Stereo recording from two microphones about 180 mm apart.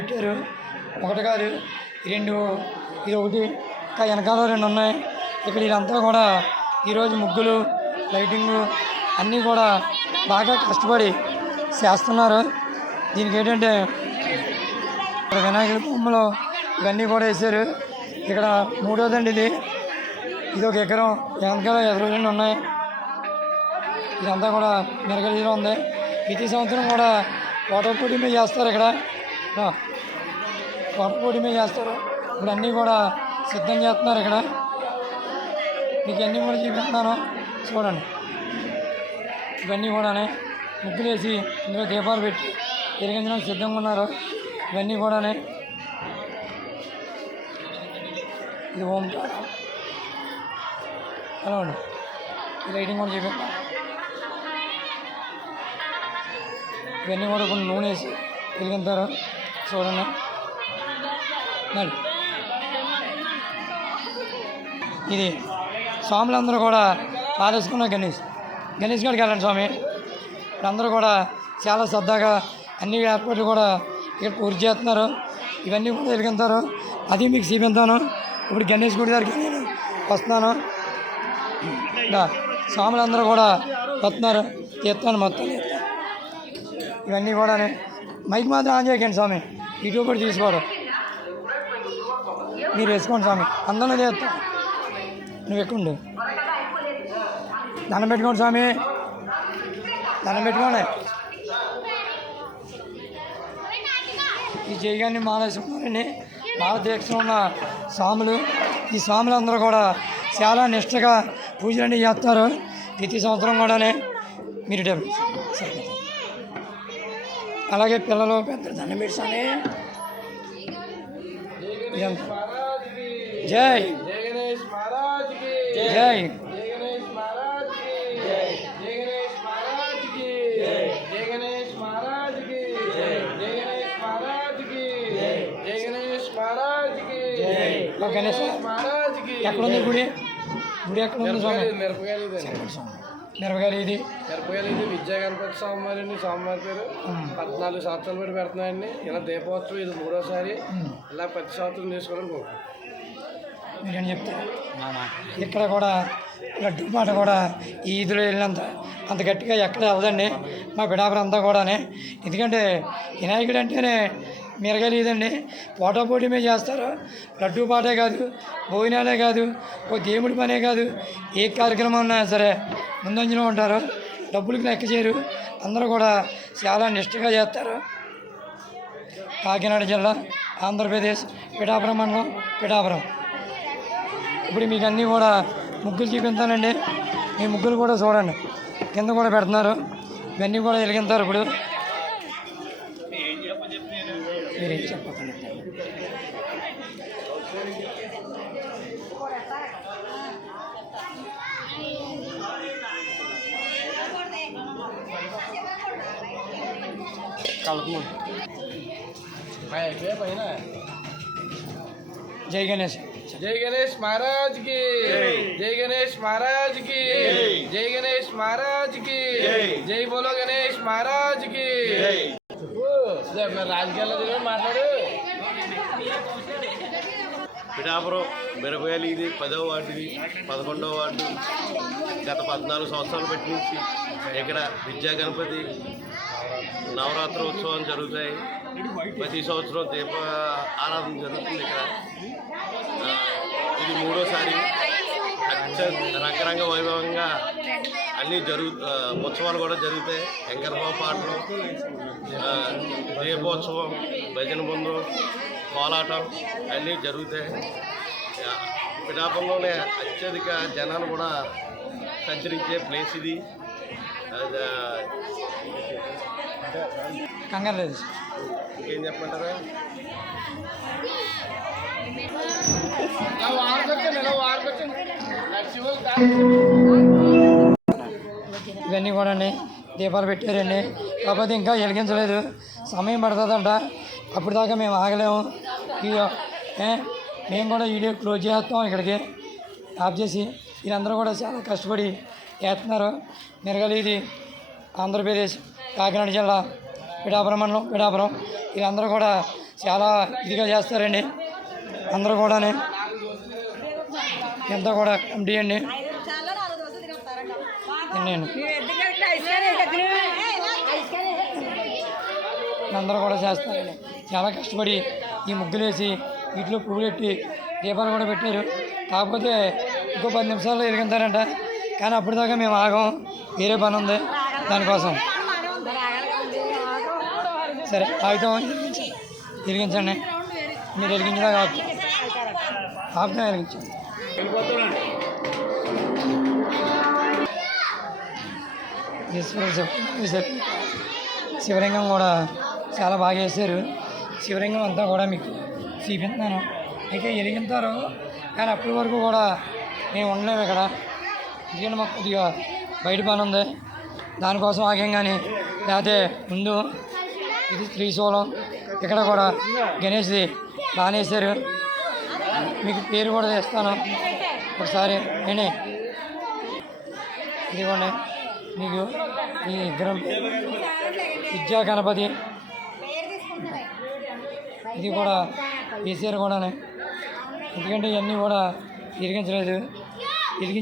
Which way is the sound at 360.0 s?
5° left (ahead or behind).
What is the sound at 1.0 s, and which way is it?
A man's voice, centre (ahead or behind).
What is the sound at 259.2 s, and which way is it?
A man's voice, 10° left (ahead or behind).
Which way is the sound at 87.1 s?
15° left (ahead or behind).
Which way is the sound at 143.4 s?
Centre (ahead or behind).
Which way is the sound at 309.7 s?
80° left.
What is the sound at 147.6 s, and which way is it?
A man's voice, centre (ahead or behind).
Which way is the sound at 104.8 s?
5° left (ahead or behind).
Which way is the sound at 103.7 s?
15° right (ahead or behind).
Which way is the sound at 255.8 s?
10° left (ahead or behind).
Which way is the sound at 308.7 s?
55° left (ahead or behind).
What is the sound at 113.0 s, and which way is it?
A man's voice, 5° left (ahead or behind).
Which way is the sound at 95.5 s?
Centre (ahead or behind).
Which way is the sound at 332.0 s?
40° left (ahead or behind).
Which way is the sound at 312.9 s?
5° left (ahead or behind).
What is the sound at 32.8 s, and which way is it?
Speech, 5° right (ahead or behind).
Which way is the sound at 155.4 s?
5° left (ahead or behind).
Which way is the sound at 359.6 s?
20° right (ahead or behind).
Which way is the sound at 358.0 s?
Centre (ahead or behind).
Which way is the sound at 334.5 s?
70° left (ahead or behind).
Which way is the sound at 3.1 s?
5° right (ahead or behind).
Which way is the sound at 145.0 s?
5° left (ahead or behind).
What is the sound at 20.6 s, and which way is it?
A man's voice, 20° left (ahead or behind).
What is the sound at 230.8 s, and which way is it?
A man's voice, 10° left (ahead or behind).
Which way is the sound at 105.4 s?
30° left (ahead or behind).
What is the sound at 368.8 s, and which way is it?
Speech, centre (ahead or behind).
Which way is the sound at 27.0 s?
Centre (ahead or behind).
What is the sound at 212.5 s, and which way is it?
Speech, 5° right (ahead or behind).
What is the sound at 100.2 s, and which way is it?
Speech, 10° left (ahead or behind).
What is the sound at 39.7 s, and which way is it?
Speech, 5° left (ahead or behind).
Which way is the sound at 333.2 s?
5° left (ahead or behind).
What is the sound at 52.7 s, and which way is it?
A man's voice, centre (ahead or behind).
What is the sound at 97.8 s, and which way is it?
Speech, 15° left (ahead or behind).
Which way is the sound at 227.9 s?
5° left (ahead or behind).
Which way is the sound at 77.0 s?
30° left (ahead or behind).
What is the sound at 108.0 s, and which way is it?
A man's voice, 25° left (ahead or behind).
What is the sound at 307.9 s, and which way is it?
Chatter, 20° right (ahead or behind).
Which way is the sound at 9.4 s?
5° right (ahead or behind).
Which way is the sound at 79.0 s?
15° left (ahead or behind).